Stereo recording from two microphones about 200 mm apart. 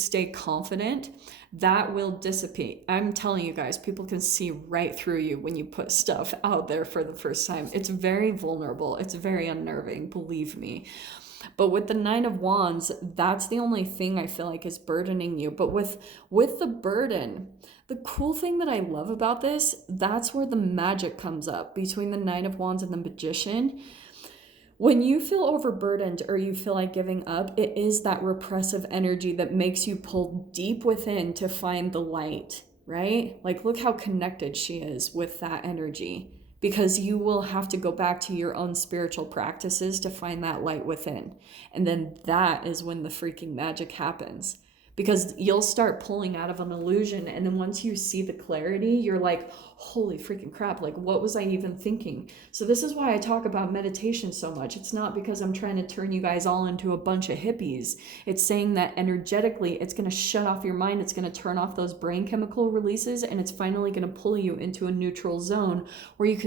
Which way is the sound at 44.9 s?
30° right (ahead or behind).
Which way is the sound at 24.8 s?
30° right (ahead or behind).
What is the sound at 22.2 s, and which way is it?
Speech, 25° right (ahead or behind).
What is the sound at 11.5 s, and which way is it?
Speech, 45° right (ahead or behind).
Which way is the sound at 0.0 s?
55° right (ahead or behind).